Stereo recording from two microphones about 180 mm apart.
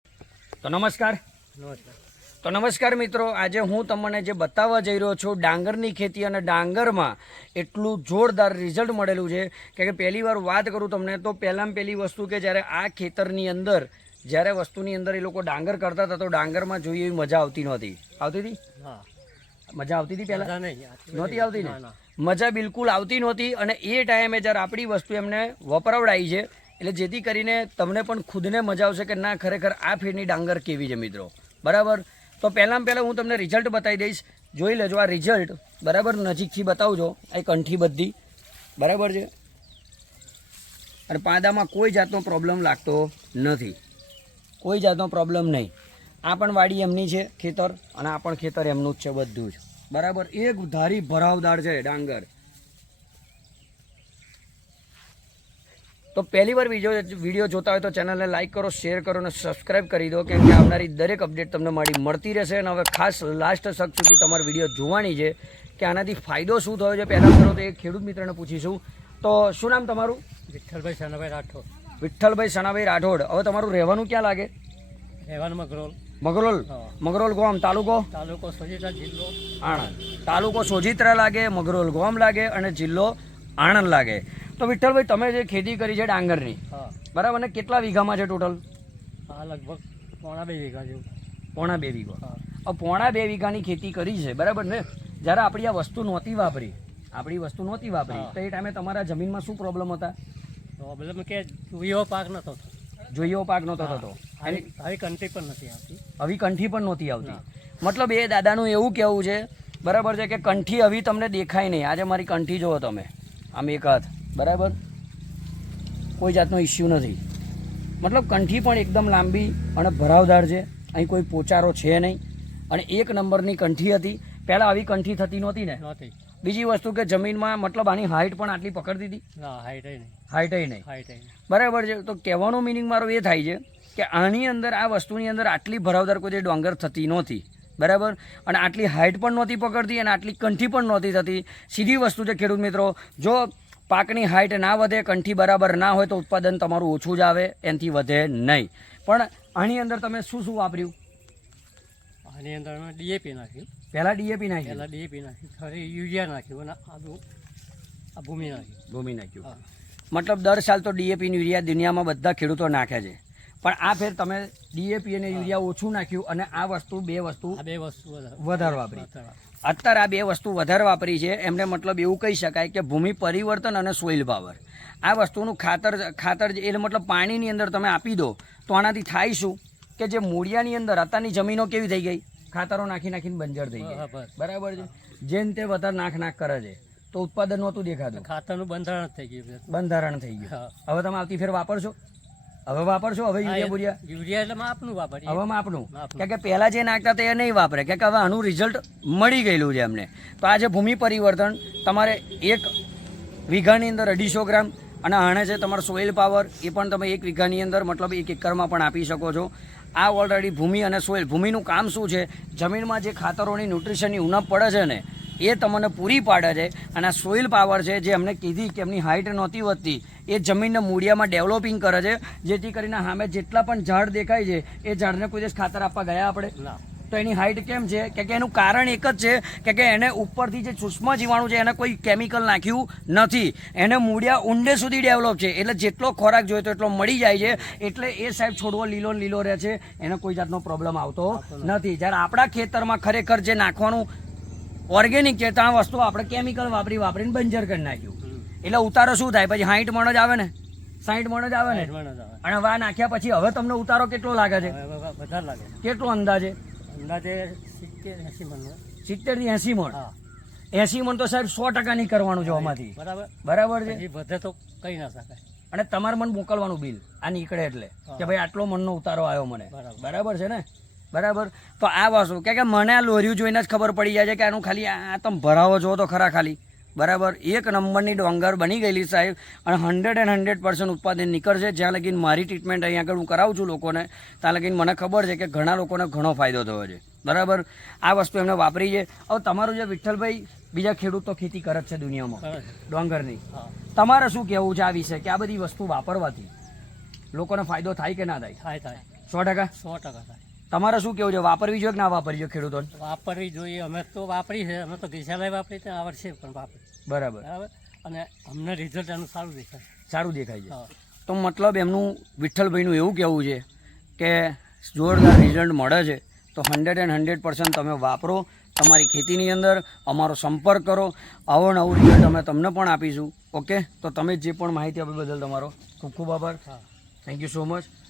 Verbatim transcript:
તો નમસ્કાર નમસ્કાર તો નમસ્કાર મિત્રો, આજે હું તમને જે બતાવવા જઈ રહ્યો છું ડાંગરની ખેતી અને ડાંગરમાં એટલું જોરદાર રિઝલ્ટ મળેલું છે કે પહેલી વાર વાત કરું તમને તો પહેલાં પહેલી વસ્તુ કે જ્યારે આ ખેતરની અંદર જ્યારે વસ્તુની અંદર એ લોકો ડાંગર કરતા હતા તો ડાંગરમાં જોઈએ એવી મજા આવતી નહોતી. આવતી હતી? હા, મજા આવતી હતી પહેલાં? નહોતી આવતી ને? મજા બિલકુલ આવતી નહોતી. અને એ ટાઈમે જ્યારે આપણી વસ્તુ એમને વપરાવડાવી છે એટલે જેથી કરીને તમને પણ ખુદને મજા આવશે કે ના ખરેખર આ ફેરની ડાંગર કેવી છે મિત્રો. બરાબર, તો પહેલાં પહેલાં હું તમને રિઝલ્ટ બતાવી દઈશ. જોઈ લેજો આ રિઝલ્ટ. બરાબર, નજીકથી બતાવજો. આ કંઠી બધી બરાબર છે અને પાંદામાં કોઈ જાતનો પ્રોબ્લેમ લાગતો નથી, કોઈ જાતનો પ્રોબ્લેમ નહીં. આ પણ વાડી એમની છે ખેતર અને આ પણ ખેતર એમનું જ છે બધું જ. બરાબર, એક ધારી ભરાવદાર છે ડાંગર. તો પહેલી વાર વિડીયો વિડીયો જોતા હોય તો ચેનલને લાઇક કરો, શેર કરો અને સબસ્ક્રાઈબ કરી દો, કેમ કે આવનારી દરેક અપડેટ તમને મારી મળતી રહેશે. અને હવે ખાસ લાસ્ટ શક સુધી તમારી વિડીયો જોવાની છે કે આનાથી ફાયદો શું થયો છે. પહેલાં કરો તો એ ખેડૂત મિત્રને પૂછીશું. તો શું નામ તમારું? વિઠ્ઠલભાઈ સનાભાઈ રાઠોડ. વિઠ્ઠલભાઈ સનાભાઈ રાઠોડ. હવે તમારું રહેવાનું ક્યાં લાગે? રહેવાનું મગરોલ. મગરોલ મગરોલ ગામ. તાલુકો? તાલુકો સોજિત્રા, જિલ્લો આણંદ. તાલુકો સોજિત્રા લાગે, મગરોલ ગામ લાગે અને જિલ્લો આણંદ લાગે. તો વિઠ્ઠલભાઈ, તમે જે ખેતી કરી છે ડાંગરની, બરાબર, ને કેટલા વીઘામાં છે ટોટલ? હા, લગભગ પોણા બે વીઘા જેવું. પોણા બે વીઘા. હવે પોણા બે વીઘાની ખેતી કરી છે, બરાબર ને? જ્યારે આપણી આ વસ્તુ નહોતી વાપરી, આપણી વસ્તુ નહોતી વાપરી તો એ ટાઈમે તમારા જમીનમાં શું પ્રોબ્લેમ હતા? પ્રોબ્લેમ કે જોઈઓ પાક નહોતો થતો. જોઈઓ પાક નહોતો થતો. હવે કંઠી પણ નથી આવતી. હવે કંઠી પણ નહોતી આવતી. મતલબ એ દાદાનું એવું કહેવું છે, બરાબર છે, કે કંઠી હવે તમને દેખાય નહીં. આજે મારી કંઠી જુઓ તમે, આમ એક હાથ, બરાબર, કોઈ જાતનો ઇસ્યુ નથી. મતલબ કંઠી પણ એકદમ લાંબી અને ભરાવદાર છે. અહીં કોઈ પોચારો છે નહીં અને એક નંબરની કંઠી હતી. પહેલાં આવી કંઠી થતી નહોતી ને? નહોતી. બીજી વસ્તુ કે જમીનમાં મતલબ આની હાઇટ પણ આટલી પકડતી હતી? હાઇટ નહીં. હાઇટ નહીં. બરાબર છે. તો કહેવાનો મિનિંગ મારો એ થાય છે કે આની અંદર આ વસ્તુની અંદર આટલી ભરાવદાર કોઈ ડાંગર થતી નહોતી. બરાબર, અને આટલી હાઇટ પણ નહોતી પકડતી અને આટલી કંઠી પણ નહોતી થતી. સીધી વસ્તુ છે ખેડૂત મિત્રો, જો પાકની હાઇટ ના વધે, કંઠી બરાબર ના હોય તો ઉત્પાદન તમારું ઓછું જ આવે, એનાથી વધે નહીં. પણ આની અંદર તમે શું શું વાપર્યું? આની અંદર ડીએપી નાખ્યું. પહેલાં ડીએપી નાખ્યું? પહેલાં ડીએપી નાખ્યું, ફરી યુરિયા નાખ્યું અને આદુ આ ભૂમિ નાખ્યું. ભૂમિ નાખ્યું. મતલબ દર સાલ તો ડીએપી યુરિયા દુનિયામાં બધા ખેડૂતો નાખે છે, પણ આ ફેર તમે ડીએપી અને યુરિયા ઓછું નાખ્યું અને આ વસ્તુ બે વસ્તુ બે વસ્તુ વધારે વાપરી. અત્યારે આ બે વસ્તુ વધારે વાપરી છે એમને મતલબ એવું કહી શકાય કે ભૂમિ પરિવર્તન અને સોઇલ પાવર આ વસ્તુનું ખાતર ખાતર એટલે મતલબ પાણીની અંદર તમે આપી દો તો આનાથી થાય શું કે જે મૂળિયાની અંદર અત્યારની જમીનો કેવી થઈ ગઈ ખાતરો નાખી નાખીને બંજર થઈ ગઈ બરાબર છે જેમ તે વધારે નાખ નાખ કરે છે તો ઉત્પાદન નહોતું દેખાતું ખાતરનું બંધારણ થઈ ગયું બંધારણ થઈ ગયું હવે તમે આવતી ફેર વાપરશો હવે વાપરશો હવે યુરિયા બુરિયા યુરિયા એટલે માપનું વાપરીએ હવે માપનું કે પહેલા જે નાખતા તે નહીં વાપરે કે હવે આનું રિઝલ્ટ મળી ગયેલું છે એમને તો આ જે ભૂમિ પરિવર્તન તમારે એક વીઘાની અંદર અઢીસો ગ્રામ અને આણે છે તમારો સોઇલ પાવર એ પણ તમે એક વીઘાની અંદર મતલબ એક એકરમાં પણ આપી શકો છો આ ઓલરેડી ભૂમિ અને સોઇલ ભૂમિનું કામ શું છે જમીનમાં જે ખાતરોની ન્યુટ્રિશનની ઉણપ પડે છે ને એ તમને પૂરી પાડે છે અને આ સોઇલ પાવર છે જે અમને કીધી કે એમની હાઇટ નહોતી વધતી એ જમીનના મૂળિયામાં ડેવલપિંગ કરે છે જેથી કરીને સામે જેટલા પણ ઝાડ દેખાય છે એ ઝાડને કોઈ દિવસ ખાતર આપવા ગયા આપણે તો એની હાઇટ કેમ છે કે એનું કારણ એક જ છે કે એને ઉપરથી જે સૂક્ષ્મ જીવાણુ છે એને કોઈ કેમિકલ નાખ્યું નથી એને મૂળિયા ઊંડે સુધી ડેવલપ છે એટલે જેટલો ખોરાક જોઈએ તો એટલો મળી જાય છે એટલે એ સાહેબ છોડવો લીલો લીલો રહે છે એને કોઈ જાતનો પ્રોબ્લેમ આવતો નથી જ્યારે આપણા ખેતરમાં ખરેખર જે નાખવાનું ઓર્ગેનિક છે ત્યાં વસ્તુ આપણે કેમિકલ વાપરી વાપરીને બંજર કરી નાખ્યું એટલે ઉતારો શું થાય પછી સાઠ મણ જ આવે ને સાઠ મણ જ આવે ને અને હવે આ નાખ્યા પછી હવે તમને ઉતારો કેટલો લાગે છે વધારે લાગે કેટલો અંદાજે અંદાજે સિત્તેર એસી મણ સિત્તેર થી એસી મણ એસી મણ તો સાહેબ સો ટકા નહીં કરવાનું છે આમાંથી બરાબર બરાબર છે વધે તો કહી ના શકાય અને તમારે મને મોકલવાનું બિલ આ નીકળે એટલે કે ભાઈ આટલો મણનો ઉતારો આવ્યો મને બરાબર છે ને બરાબર તો આ વસ્તુ કે મને આ લોરિયું જોઈને જ ખબર પડી જાય છે કે આનું ખાલી આ તમે ભરાવો જો તો ખરા ખાલી બરાબર એક નંબરની ડોંગર બની ગયેલી સાહેબ અને હંડ્રેડ એન્ડ હંડ્રેડ પર્સન્ટ ઉત્પાદન નીકળશે જ્યાં લગીને મારી ટ્રીટમેન્ટ અહીંયા આગળ હું કરાવું છું લોકોને ત્યાં લગીને મને ખબર છે કે ઘણા લોકોને ઘણો ફાયદો થયો છે બરાબર આ વસ્તુ એમને વાપરી છે હવે તમારું જે વિઠ્ઠલભાઈ બીજા ખેડૂત તો ખેતી કરે જ છે દુનિયામાં ડોંગરની તમારે શું કહેવું છે આ વિશે કે આ બધી વસ્તુ વાપરવાથી લોકોને ફાયદો થાય કે ના થાય થાય થાય સો ટકા સો ટકા થાય તમારે શું કેવું છે વાપરવી જોઈએ કે ના વાપરવી જોઈએ ખેડૂતોને વાપરવી જોઈએ અમે તો વાપરી છે અમે તો ગઈસાલાય વાપરી છે આ વર્ષે પણ વાપરી બરાબર બરાબર અને અમને રિઝલ્ટ એનું સારું દેખાય સારું દેખાય છે તો મતલબ એમનું વિઠ્ઠલભાઈનું એવું કહેવું છે કે જોરદાર રિઝલ્ટ મળે છે તો હંડ્રેડ એન્ડ હંડ્રેડ પર્સન્ટ તમે વાપરો તમારી ખેતીની અંદર અમારો સંપર્ક કરો આવો નવું રિઝલ્ટ અમે તમને પણ આપીશું ઓકે તો તમે જે પણ માહિતી આપી બદલ તમારો ખૂબ ખૂબ આભાર થેન્ક યુ સો મચ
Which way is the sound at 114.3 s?
30° left (ahead or behind).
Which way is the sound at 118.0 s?
45° left (ahead or behind).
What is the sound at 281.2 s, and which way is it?
A man's voice, 5° left (ahead or behind).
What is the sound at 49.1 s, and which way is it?
Speech, 40° left (ahead or behind).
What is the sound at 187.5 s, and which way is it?
A man's voice, 5° left (ahead or behind).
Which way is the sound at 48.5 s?
20° left (ahead or behind).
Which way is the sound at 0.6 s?
Centre (ahead or behind).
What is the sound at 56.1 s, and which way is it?
Speech, 5° left (ahead or behind).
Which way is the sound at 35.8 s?
25° right (ahead or behind).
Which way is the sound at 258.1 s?
15° right (ahead or behind).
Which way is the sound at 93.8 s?
5° right (ahead or behind).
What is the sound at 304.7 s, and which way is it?
Speech, centre (ahead or behind).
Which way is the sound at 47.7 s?
15° right (ahead or behind).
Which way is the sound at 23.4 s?
Centre (ahead or behind).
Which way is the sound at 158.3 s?
5° left (ahead or behind).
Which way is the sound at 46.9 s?
40° right (ahead or behind).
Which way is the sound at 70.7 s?
Centre (ahead or behind).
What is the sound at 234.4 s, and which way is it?
A man's voice, centre (ahead or behind).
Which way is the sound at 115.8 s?
50° left (ahead or behind).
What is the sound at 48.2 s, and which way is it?
Speech, centre (ahead or behind).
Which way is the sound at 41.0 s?
70° right (ahead or behind).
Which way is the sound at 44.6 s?
35° right (ahead or behind).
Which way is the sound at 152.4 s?
Centre (ahead or behind).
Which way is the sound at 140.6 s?
5° left (ahead or behind).